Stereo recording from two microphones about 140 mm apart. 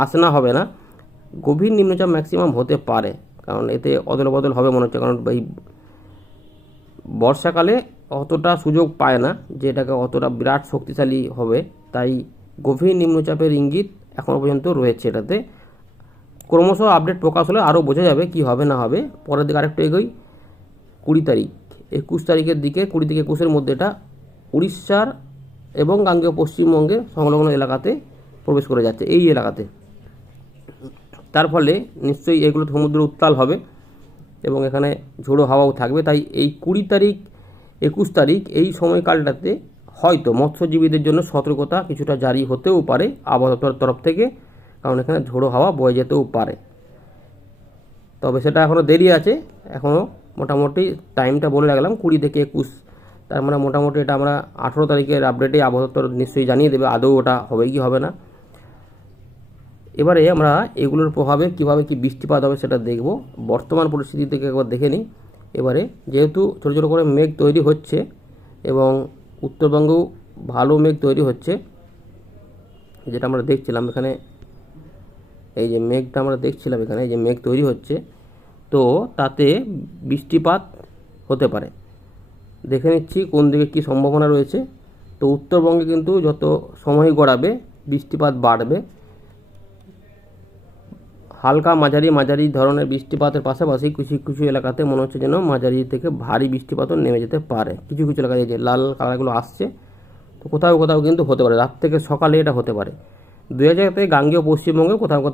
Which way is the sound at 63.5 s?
20° left (ahead or behind).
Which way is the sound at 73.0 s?
20° left (ahead or behind).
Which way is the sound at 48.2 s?
20° left (ahead or behind).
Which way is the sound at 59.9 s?
15° left (ahead or behind).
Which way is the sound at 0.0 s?
20° left (ahead or behind).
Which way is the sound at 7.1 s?
20° left (ahead or behind).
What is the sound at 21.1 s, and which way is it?
Speech, 20° left (ahead or behind).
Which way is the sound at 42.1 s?
15° left (ahead or behind).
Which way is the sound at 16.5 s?
20° left (ahead or behind).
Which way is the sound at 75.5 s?
20° left (ahead or behind).